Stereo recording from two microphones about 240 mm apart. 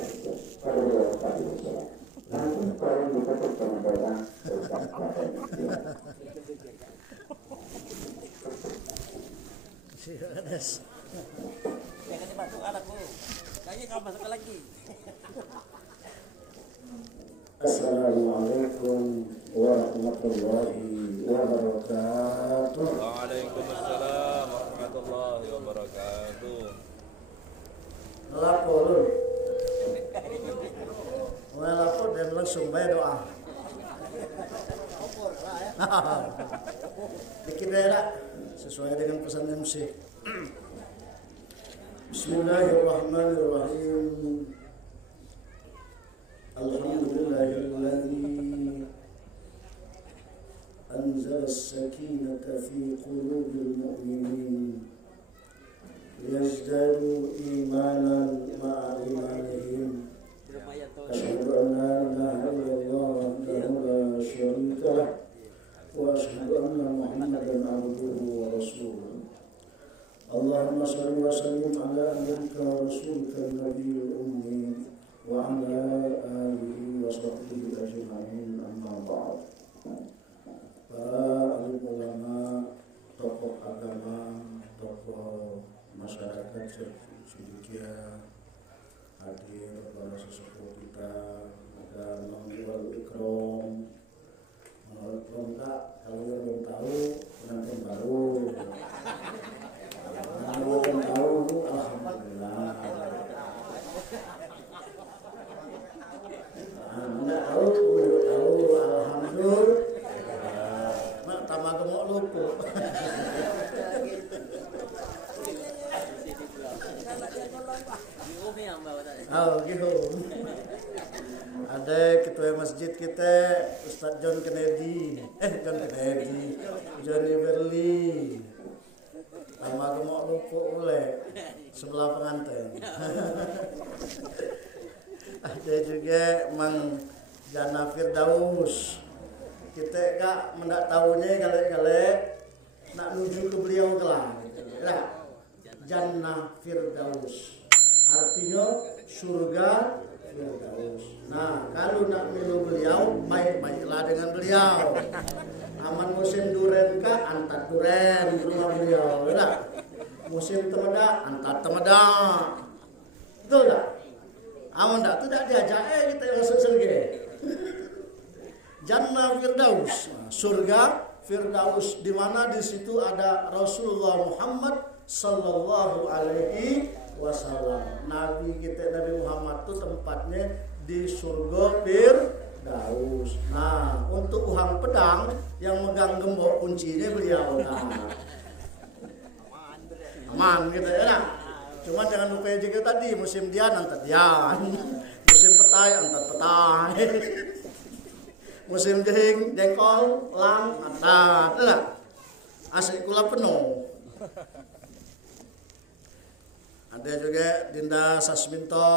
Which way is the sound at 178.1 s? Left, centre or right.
Left.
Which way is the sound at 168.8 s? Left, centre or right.
Left.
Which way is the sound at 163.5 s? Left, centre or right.
Left.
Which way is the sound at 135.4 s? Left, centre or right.
Left.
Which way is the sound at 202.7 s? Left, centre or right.
Left.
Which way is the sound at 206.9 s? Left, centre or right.
Left.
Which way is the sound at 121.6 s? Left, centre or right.
Left.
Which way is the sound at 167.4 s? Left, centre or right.
Left.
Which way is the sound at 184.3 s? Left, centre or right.
Left.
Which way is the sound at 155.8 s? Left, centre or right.
Left.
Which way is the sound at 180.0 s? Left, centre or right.
Left.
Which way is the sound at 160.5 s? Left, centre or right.
Left.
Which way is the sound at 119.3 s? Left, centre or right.
Left.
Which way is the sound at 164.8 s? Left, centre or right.
Left.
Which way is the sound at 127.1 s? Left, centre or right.
Left.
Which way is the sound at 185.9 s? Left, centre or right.
Left.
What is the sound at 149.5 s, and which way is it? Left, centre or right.
Speech, left.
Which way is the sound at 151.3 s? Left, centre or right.
Left.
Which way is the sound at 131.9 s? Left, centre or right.
Left.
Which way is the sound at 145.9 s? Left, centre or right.
Left.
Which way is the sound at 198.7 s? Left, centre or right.
Left.